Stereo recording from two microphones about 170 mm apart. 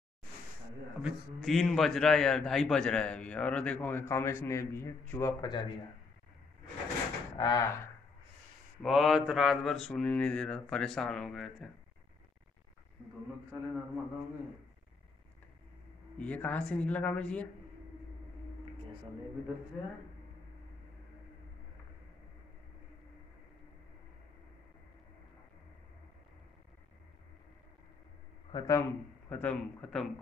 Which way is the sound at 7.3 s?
25° left (ahead or behind).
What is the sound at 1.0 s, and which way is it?
A man's voice, centre (ahead or behind).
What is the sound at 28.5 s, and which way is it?
Speech, 20° left (ahead or behind).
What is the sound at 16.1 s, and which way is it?
Speech, 10° left (ahead or behind).